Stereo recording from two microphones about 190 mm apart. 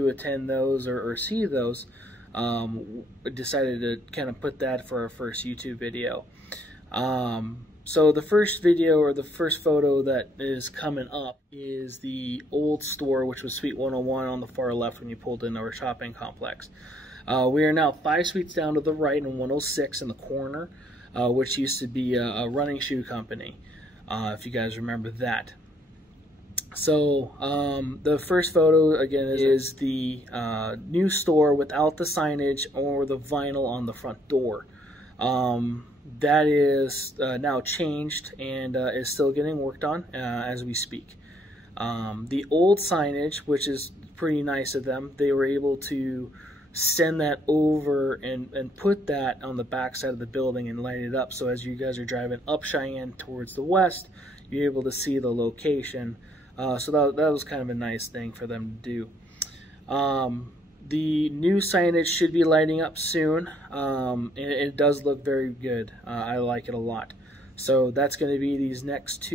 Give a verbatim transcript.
to attend those or, or see those, um, decided to kind of put that for our first YouTube video. Um, so the first video or the first photo that is coming up is the old store, which was Suite one oh one on the far left when you pulled into our shopping complex. Uh, we are now five suites down to the right in one oh six in the corner, uh, which used to be a, a running shoe company, uh, if you guys remember that. So um, the first photo again is, is the uh, new store without the signage or the vinyl on the front door. Um, that is uh, now changed and uh, is still getting worked on uh, as we speak. Um, the old signage, which is pretty nice of them, they were able to send that over and, and put that on the back side of the building and light it up. So as you guys are driving up Cheyenne towards the west, you're able to see the location. Uh, so that, that was kind of a nice thing for them to do. Um, the new signage should be lighting up soon, um, and it does look very good. Uh, I like it a lot. So that's going to be these next two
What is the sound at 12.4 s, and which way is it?
Speech, 15° right (ahead or behind).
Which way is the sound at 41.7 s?
Centre (ahead or behind).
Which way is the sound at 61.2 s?
5° left (ahead or behind).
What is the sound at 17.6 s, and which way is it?
Speech, 5° left (ahead or behind).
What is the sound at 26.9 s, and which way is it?
Speech, 5° left (ahead or behind).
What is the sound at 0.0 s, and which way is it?
Speech, 10° left (ahead or behind).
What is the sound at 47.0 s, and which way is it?
Speech, centre (ahead or behind).